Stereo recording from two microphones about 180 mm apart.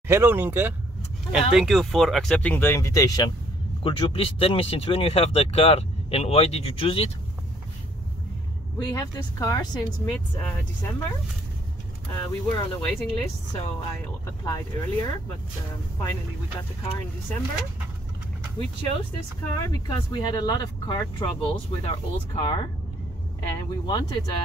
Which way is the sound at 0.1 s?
10° right (ahead or behind).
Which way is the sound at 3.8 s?
30° left (ahead or behind).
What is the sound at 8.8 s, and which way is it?
Speech, 20° left (ahead or behind).